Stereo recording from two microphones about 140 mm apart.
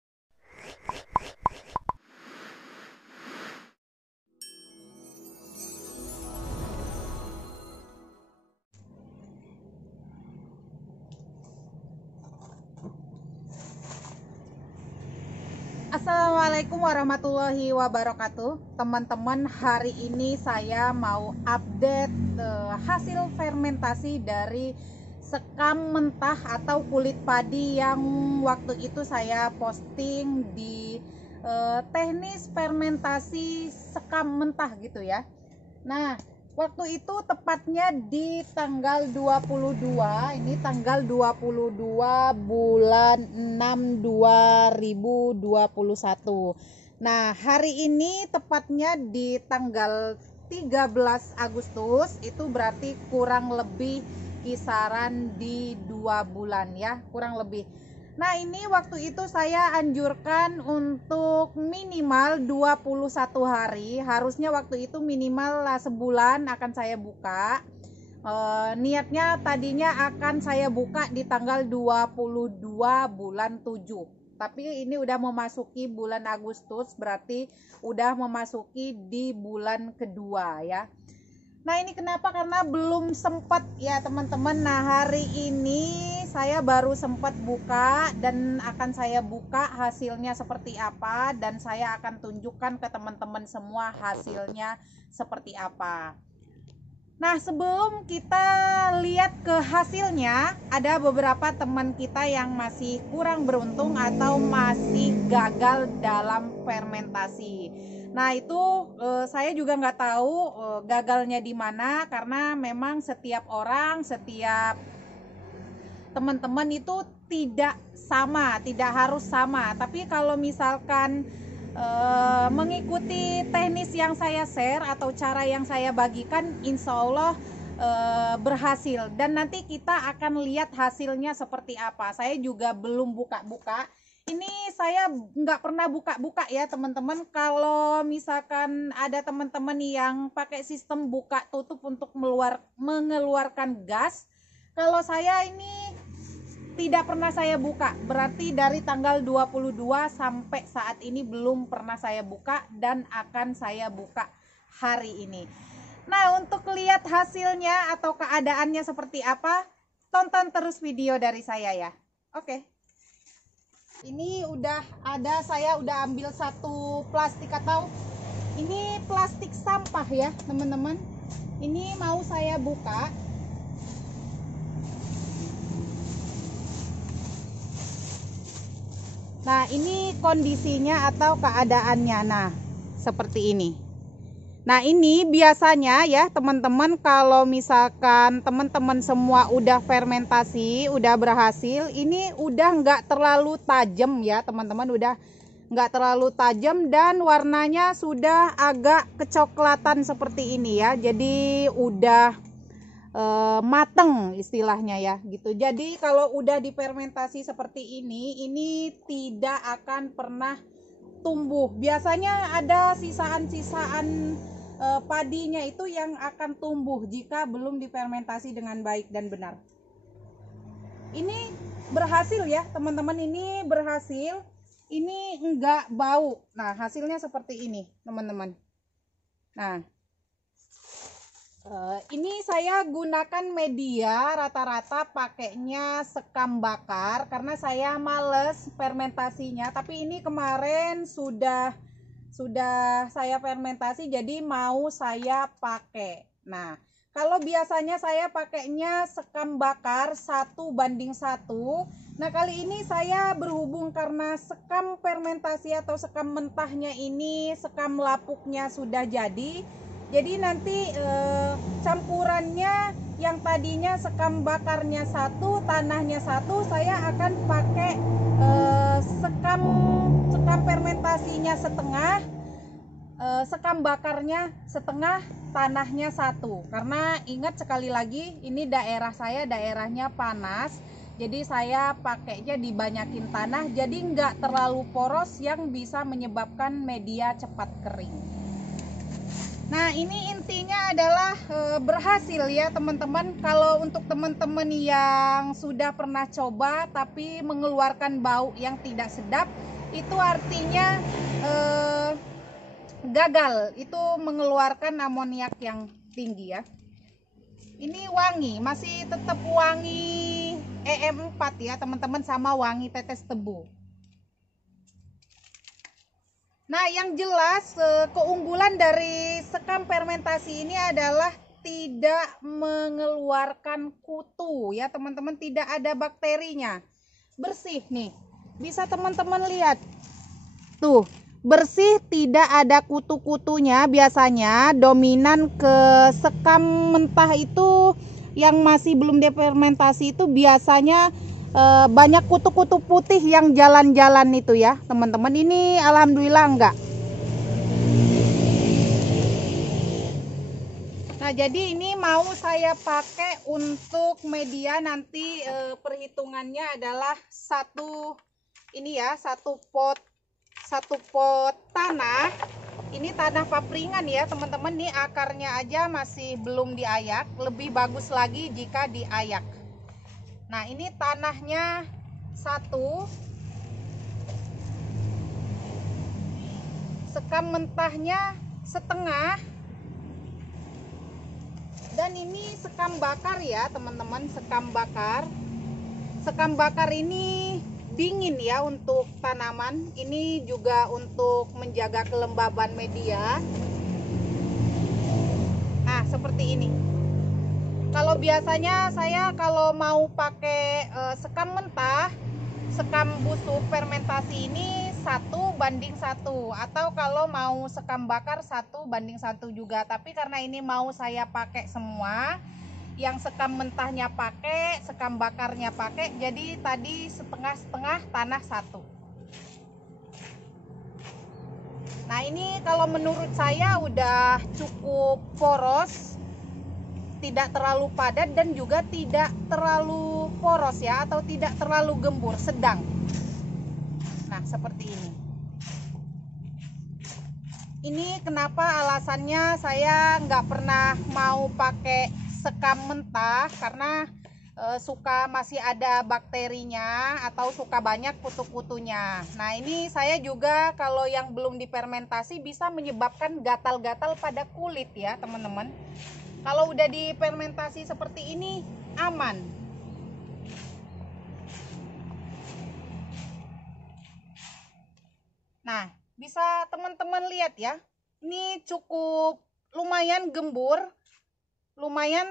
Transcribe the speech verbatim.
Assalamualaikum warahmatullahi wabarakatuh. Teman-teman, hari ini saya mau update uh, hasil fermentasi dari sekam mentah atau kulit padi yang waktu itu saya posting di uh, teknis fermentasi sekam mentah gitu ya. Nah, waktu itu tepatnya di tanggal dua puluh dua, ini tanggal dua puluh dua bulan enam dua ribu dua puluh satu. Nah, hari ini tepatnya di tanggal tiga belas Agustus, itu berarti kurang lebih kisaran di dua bulan ya, kurang lebih. Nah, ini waktu itu saya anjurkan untuk minimal dua puluh satu hari. Harusnya waktu itu minimal lah sebulan akan saya buka. E, niatnya tadinya akan saya buka di tanggal dua puluh dua bulan tujuh. Tapi ini udah memasuki bulan Agustus, berarti udah memasuki di bulan kedua ya. Nah, ini kenapa? Karena belum sempat ya teman-teman. Nah, hari ini saya baru sempat buka dan akan saya buka hasilnya seperti apa, dan saya akan tunjukkan ke teman-teman semua hasilnya seperti apa. Nah, sebelum kita lihat ke hasilnya, ada beberapa teman kita yang masih kurang beruntung atau masih gagal dalam fermentasi. Nah, itu eh, saya juga nggak tahu eh, gagalnya di mana, karena memang setiap orang, setiap teman-teman itu tidak sama, tidak harus sama. Tapi kalau misalkan eh, mengikuti teknis yang saya share atau cara yang saya bagikan, insya Allah eh, berhasil. Dan nanti kita akan lihat hasilnya seperti apa. Saya juga belum buka-buka. Ini saya nggak pernah buka-buka ya teman-teman. Kalau misalkan ada teman-teman yang pakai sistem buka tutup untuk meluar, mengeluarkan gas, kalau saya ini tidak pernah saya buka. Berarti dari tanggal dua puluh dua sampai saat ini belum pernah saya buka, dan akan saya buka hari ini. Nah, untuk lihat hasilnya atau keadaannya seperti apa, tonton terus video dari saya ya. Oke. Ini udah ada, saya udah ambil satu plastik atau ini plastik sampah ya teman-teman. Ini mau saya buka. Nah, ini kondisinya atau keadaannya. Nah, seperti ini. Nah, ini biasanya ya teman-teman, kalau misalkan teman-teman semua udah fermentasi, udah berhasil, ini udah nggak terlalu tajam ya teman-teman, udah nggak terlalu tajam dan warnanya sudah agak kecoklatan seperti ini ya. Jadi udah e, mateng istilahnya ya gitu. Jadi kalau udah difermentasi seperti ini, ini tidak akan pernah tumbuh. Biasanya ada sisaan-sisaan e, padinya itu yang akan tumbuh jika belum difermentasi dengan baik dan benar. Ini berhasil ya teman-teman, ini berhasil. Ini enggak bau. Nah, hasilnya seperti ini teman-teman. Nah, e, ini saya gunakan media rata-rata pakainya sekam bakar karena saya males fermentasinya. Tapi ini kemarin sudah sudah saya fermentasi, jadi mau saya pakai. Nah, Kalau biasanya saya pakainya sekam bakar satu banding satu. Nah, kali ini saya berhubung karena sekam fermentasi atau sekam mentahnya ini, sekam lapuknya sudah jadi. Jadi nanti eh, campurannya yang tadinya sekam bakarnya satu, tanahnya satu, saya akan pakai eh, sekam sekam fermentasinya setengah, eh, sekam bakarnya setengah, tanahnya satu. Karena ingat sekali lagi, ini daerah saya daerahnya panas, jadi saya pakainya dibanyakin tanah, jadi nggak terlalu poros yang bisa menyebabkan media cepat kering. Nah, ini intinya adalah e, berhasil ya teman-teman. Kalau untuk teman-teman yang sudah pernah coba tapi mengeluarkan bau yang tidak sedap, itu artinya e, gagal, itu mengeluarkan amoniak yang tinggi ya. Ini wangi, masih tetap wangi E M empat ya teman-teman, sama wangi tetes tebu. Nah, yang jelas keunggulan dari sekam fermentasi ini adalah tidak mengeluarkan kutu ya teman-teman, tidak ada bakterinya, bersih nih, bisa teman-teman lihat tuh, bersih, tidak ada kutu-kutunya. Biasanya dominan ke sekam mentah itu yang masih belum difermentasi itu biasanya e, banyak kutu-kutu putih yang jalan-jalan itu ya teman-teman. Ini alhamdulillah enggak. Nah, jadi ini mau saya pakai untuk media nanti, e, perhitungannya adalah satu ini ya, satu pot satu pot tanah. Ini tanah papringan ya teman-teman, nih akarnya aja masih belum diayak, lebih bagus lagi jika diayak. Nah, ini tanahnya satu, sekam mentahnya setengah, dan ini sekam bakar ya teman-teman, sekam bakar. Sekam bakar ini dingin ya untuk tanaman, ini juga untuk menjaga kelembaban media. Nah, seperti ini. Kalau biasanya saya kalau mau pakai e, sekam mentah, sekam busuk fermentasi ini satu banding satu, atau kalau mau sekam bakar satu banding satu juga. Tapi karena ini mau saya pakai semua, yang sekam mentahnya pakai, sekam bakarnya pakai, jadi tadi setengah-setengah, tanah satu. Nah, ini kalau menurut saya udah cukup poros, tidak terlalu padat dan juga tidak terlalu poros ya, atau tidak terlalu gembur, sedang. Nah, seperti ini. Ini kenapa alasannya saya nggak pernah mau pakai sekam mentah, karena e, suka masih ada bakterinya atau suka banyak kutu-kutunya. Nah, ini saya juga kalau yang belum difermentasi bisa menyebabkan gatal-gatal pada kulit ya teman-teman. Kalau udah difermentasi seperti ini aman. Nah, bisa teman-teman lihat ya, ini cukup lumayan gembur, lumayan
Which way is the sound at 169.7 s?
Centre (ahead or behind).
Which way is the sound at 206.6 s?
30° right (ahead or behind).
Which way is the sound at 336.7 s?
40° right (ahead or behind).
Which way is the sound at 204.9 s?
35° right (ahead or behind).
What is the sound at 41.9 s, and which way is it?
Female singing, 20° left (ahead or behind).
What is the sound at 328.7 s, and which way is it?
Speech, 15° right (ahead or behind).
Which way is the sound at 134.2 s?
Centre (ahead or behind).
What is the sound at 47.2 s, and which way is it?
A woman's voice, 55° left (ahead or behind).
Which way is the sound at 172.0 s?
40° right (ahead or behind).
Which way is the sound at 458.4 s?
5° right (ahead or behind).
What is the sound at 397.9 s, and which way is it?
Music, 5° right (ahead or behind).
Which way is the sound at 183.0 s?
5° right (ahead or behind).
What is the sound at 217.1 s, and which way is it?
Speech, 25° right (ahead or behind).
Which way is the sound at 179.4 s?
10° right (ahead or behind).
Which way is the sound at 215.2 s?
10° left (ahead or behind).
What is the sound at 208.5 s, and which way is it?
A woman's voice, 25° right (ahead or behind).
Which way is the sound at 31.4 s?
10° left (ahead or behind).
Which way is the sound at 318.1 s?
25° right (ahead or behind).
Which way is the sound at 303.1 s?
5° left (ahead or behind).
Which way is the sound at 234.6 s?
35° right (ahead or behind).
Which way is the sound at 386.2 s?
5° left (ahead or behind).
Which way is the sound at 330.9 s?
5° right (ahead or behind).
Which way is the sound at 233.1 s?
35° right (ahead or behind).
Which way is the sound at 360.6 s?
5° left (ahead or behind).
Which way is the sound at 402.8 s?
Centre (ahead or behind).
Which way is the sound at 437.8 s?
15° right (ahead or behind).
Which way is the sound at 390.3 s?
Centre (ahead or behind).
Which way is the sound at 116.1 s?
Centre (ahead or behind).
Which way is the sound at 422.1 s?
10° right (ahead or behind).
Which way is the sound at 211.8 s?
25° right (ahead or behind).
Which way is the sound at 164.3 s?
30° right (ahead or behind).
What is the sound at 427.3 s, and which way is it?
Speech, 15° right (ahead or behind).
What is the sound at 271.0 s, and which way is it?
Speech, 25° right (ahead or behind).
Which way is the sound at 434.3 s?
15° right (ahead or behind).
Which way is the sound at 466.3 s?
Centre (ahead or behind).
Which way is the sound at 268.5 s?
10° left (ahead or behind).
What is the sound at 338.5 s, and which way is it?
Speech, 55° right (ahead or behind).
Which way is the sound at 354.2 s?
10° right (ahead or behind).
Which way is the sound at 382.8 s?
10° right (ahead or behind).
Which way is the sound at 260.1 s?
20° right (ahead or behind).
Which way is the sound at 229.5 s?
10° right (ahead or behind).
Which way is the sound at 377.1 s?
5° right (ahead or behind).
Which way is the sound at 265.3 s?
10° left (ahead or behind).